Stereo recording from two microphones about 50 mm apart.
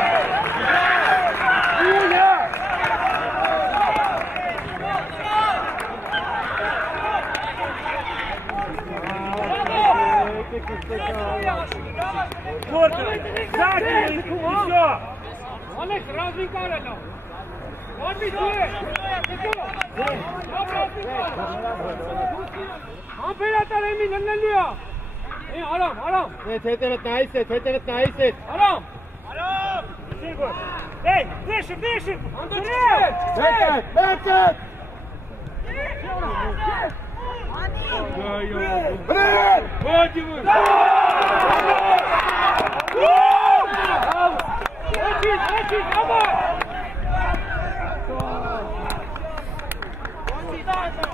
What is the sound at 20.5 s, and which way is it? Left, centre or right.
Speech, left.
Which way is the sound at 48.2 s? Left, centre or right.
Right.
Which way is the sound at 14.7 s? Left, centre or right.
Right.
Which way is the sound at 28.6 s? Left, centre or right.
Centre.